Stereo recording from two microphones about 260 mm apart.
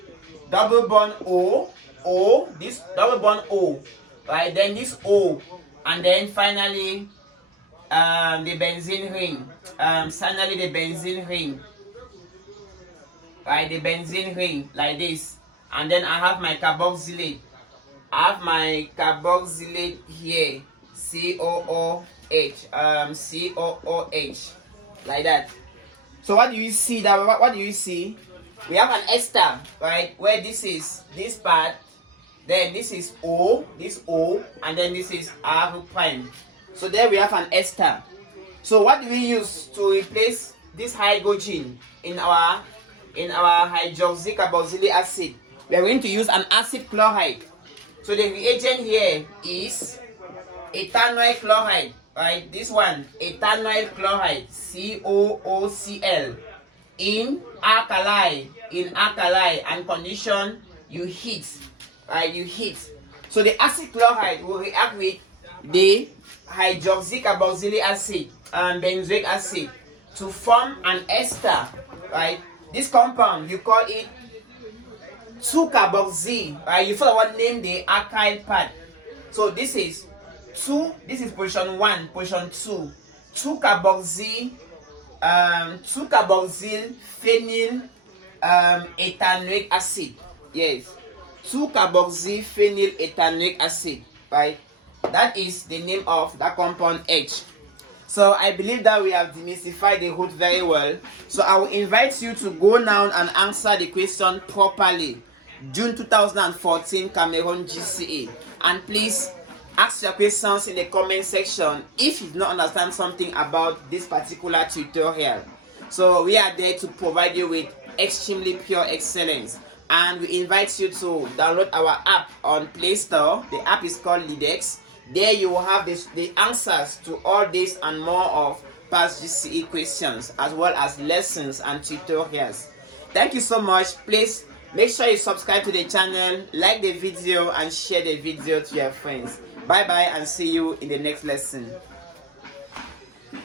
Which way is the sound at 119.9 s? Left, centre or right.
Centre.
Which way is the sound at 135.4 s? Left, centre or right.
Centre.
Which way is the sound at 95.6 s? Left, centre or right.
Centre.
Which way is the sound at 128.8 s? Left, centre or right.
Centre.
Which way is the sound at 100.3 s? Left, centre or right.
Centre.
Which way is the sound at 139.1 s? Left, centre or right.
Centre.